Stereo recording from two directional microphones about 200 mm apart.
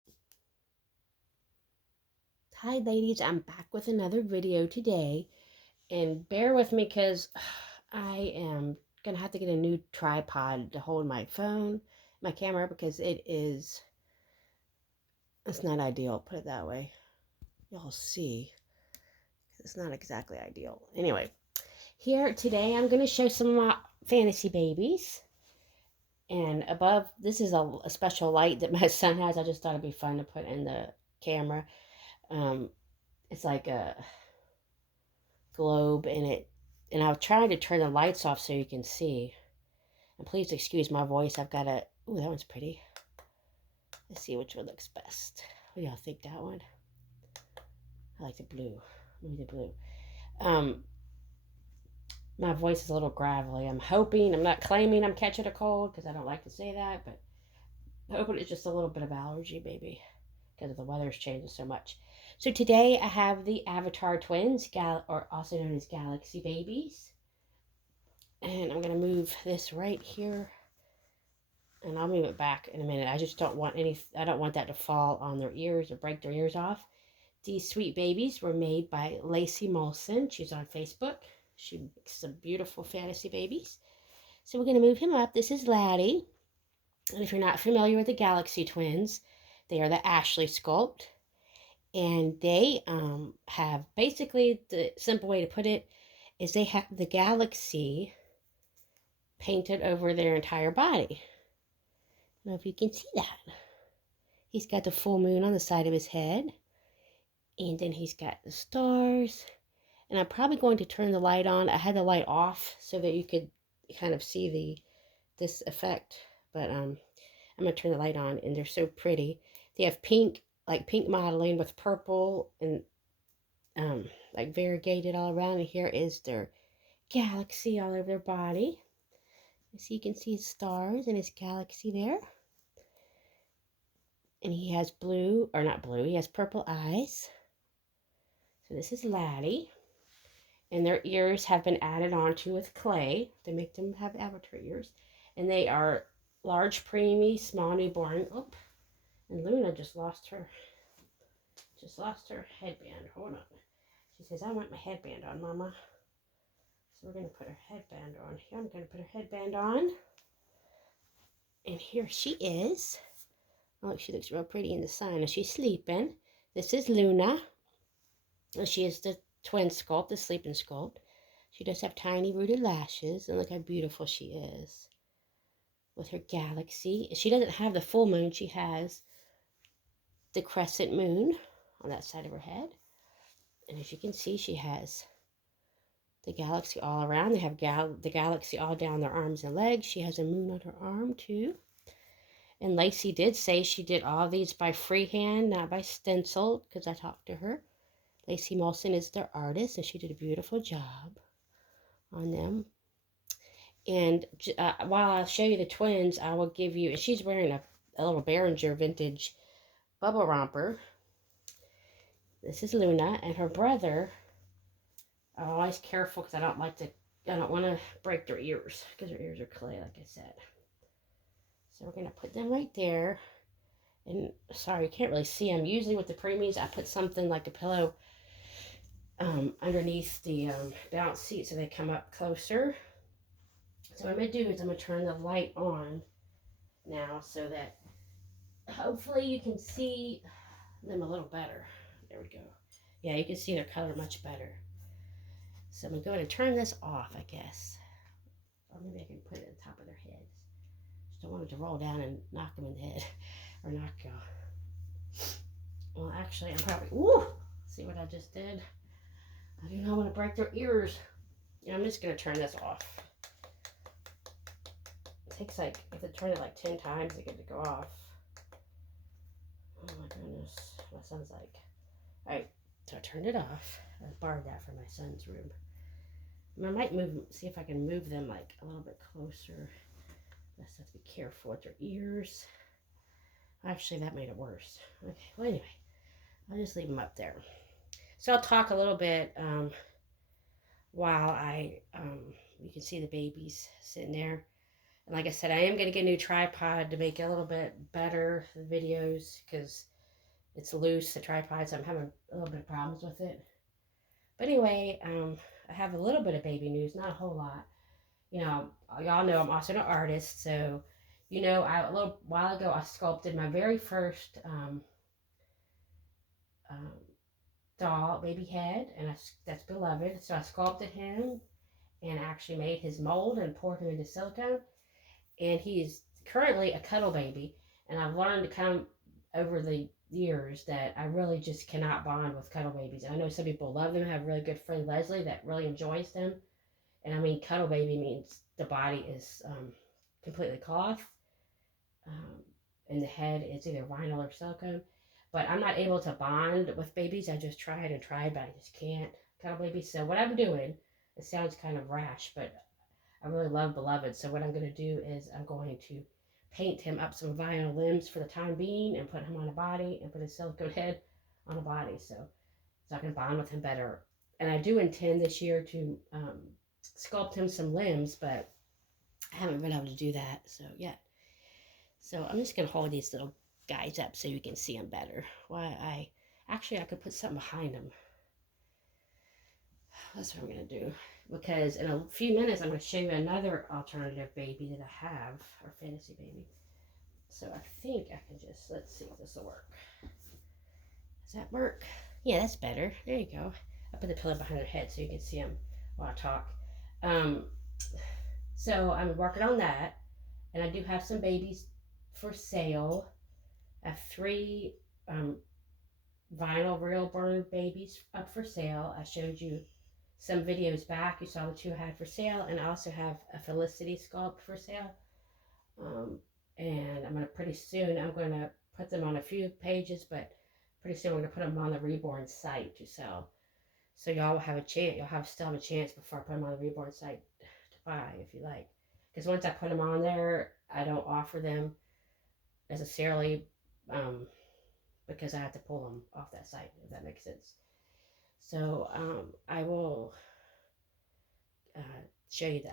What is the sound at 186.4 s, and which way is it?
Speech, 30° right (ahead or behind).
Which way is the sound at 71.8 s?
30° right (ahead or behind).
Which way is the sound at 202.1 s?
30° right (ahead or behind).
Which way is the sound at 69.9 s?
30° right (ahead or behind).